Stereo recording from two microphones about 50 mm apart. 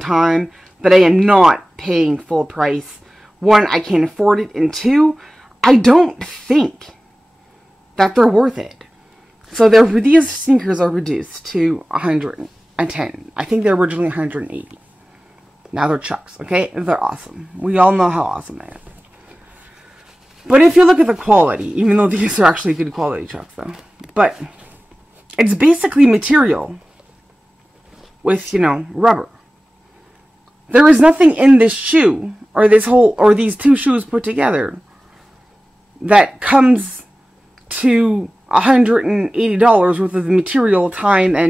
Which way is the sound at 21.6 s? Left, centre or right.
Right.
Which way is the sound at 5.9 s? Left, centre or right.
Centre.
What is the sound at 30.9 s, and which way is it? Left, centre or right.
Speech, right.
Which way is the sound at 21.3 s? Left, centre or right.
Right.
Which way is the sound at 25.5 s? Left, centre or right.
Right.